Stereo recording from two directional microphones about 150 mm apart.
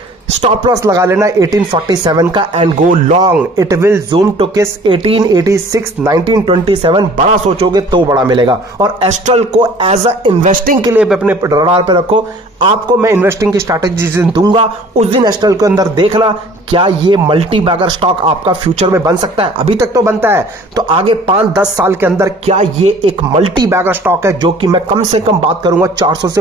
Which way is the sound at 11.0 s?
10° right (ahead or behind).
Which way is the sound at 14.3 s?
35° right (ahead or behind).